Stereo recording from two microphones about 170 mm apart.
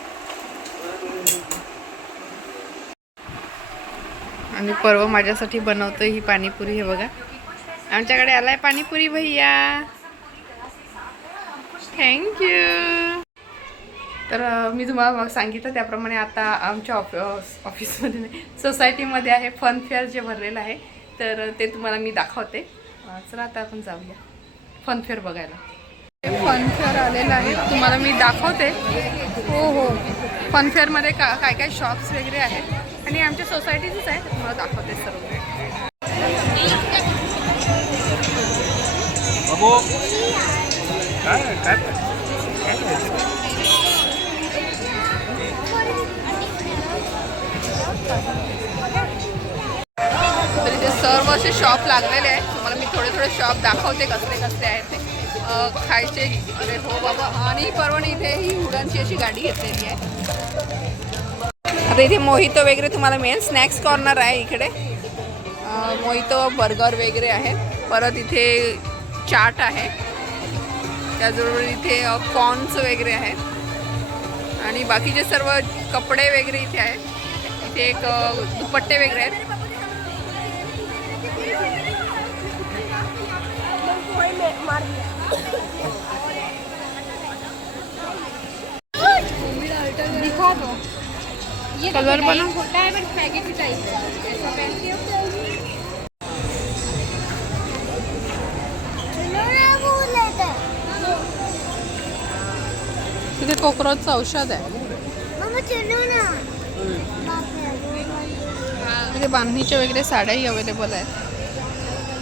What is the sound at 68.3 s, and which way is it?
A man's voice, 5° left (ahead or behind).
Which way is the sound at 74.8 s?
10° left (ahead or behind).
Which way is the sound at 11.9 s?
10° left (ahead or behind).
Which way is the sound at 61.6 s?
5° left (ahead or behind).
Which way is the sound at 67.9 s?
20° left (ahead or behind).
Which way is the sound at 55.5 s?
5° left (ahead or behind).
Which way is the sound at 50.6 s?
5° left (ahead or behind).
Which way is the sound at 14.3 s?
5° left (ahead or behind).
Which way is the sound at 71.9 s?
5° left (ahead or behind).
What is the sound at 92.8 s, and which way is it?
Speech, 55° right (ahead or behind).